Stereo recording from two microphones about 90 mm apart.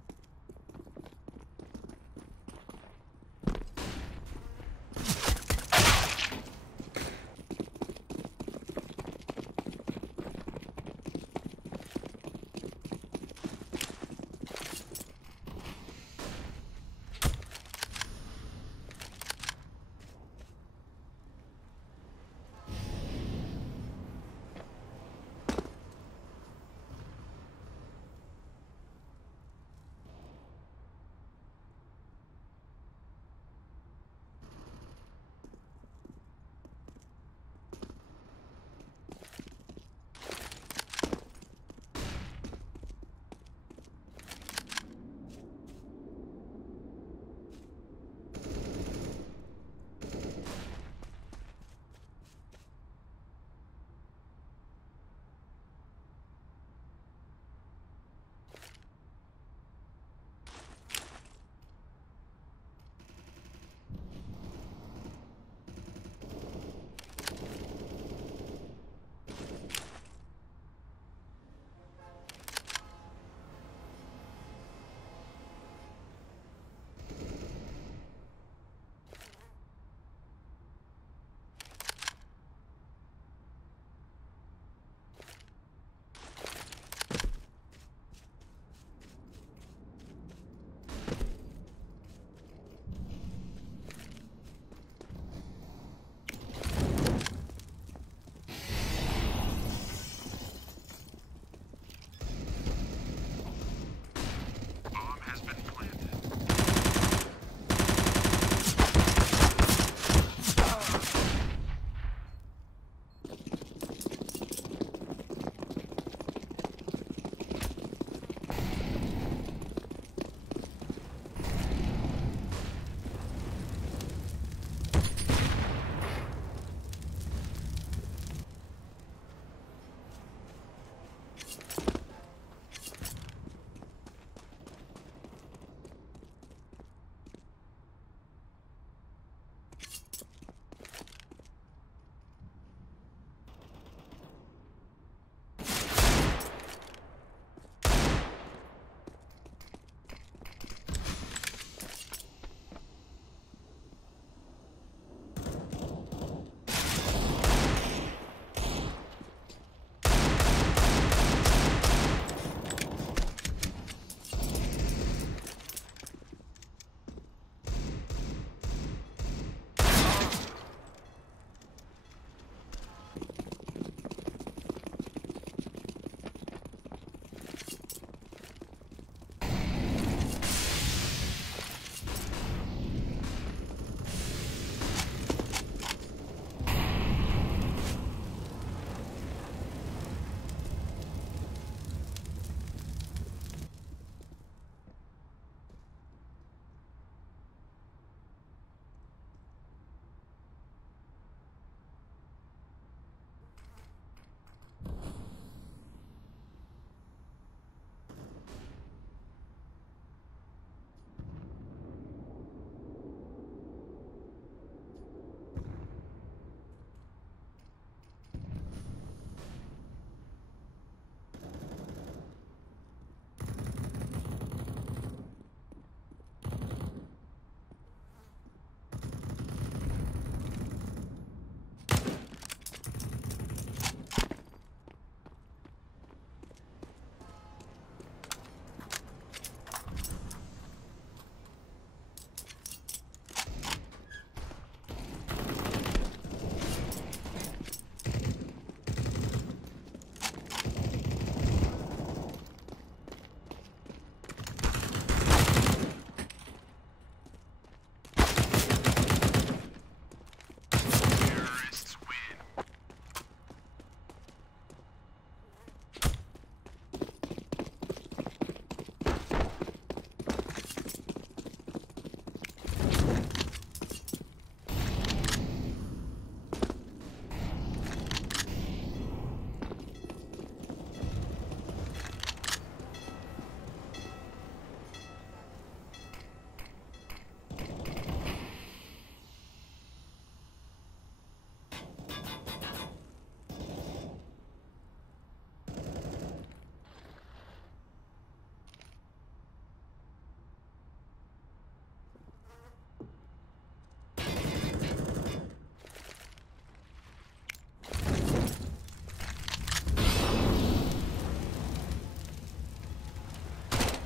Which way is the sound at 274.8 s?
Centre (ahead or behind).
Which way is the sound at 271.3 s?
5° left (ahead or behind).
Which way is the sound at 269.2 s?
Centre (ahead or behind).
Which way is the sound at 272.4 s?
Centre (ahead or behind).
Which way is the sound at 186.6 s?
20° right (ahead or behind).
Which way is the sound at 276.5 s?
Centre (ahead or behind).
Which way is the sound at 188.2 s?
Centre (ahead or behind).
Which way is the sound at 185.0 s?
Centre (ahead or behind).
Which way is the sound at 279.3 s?
10° right (ahead or behind).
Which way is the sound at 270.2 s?
Centre (ahead or behind).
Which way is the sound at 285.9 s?
Centre (ahead or behind).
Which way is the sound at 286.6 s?
15° right (ahead or behind).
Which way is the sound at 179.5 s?
5° right (ahead or behind).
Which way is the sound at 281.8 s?
Centre (ahead or behind).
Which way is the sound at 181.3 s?
Centre (ahead or behind).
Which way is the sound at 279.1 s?
25° right (ahead or behind).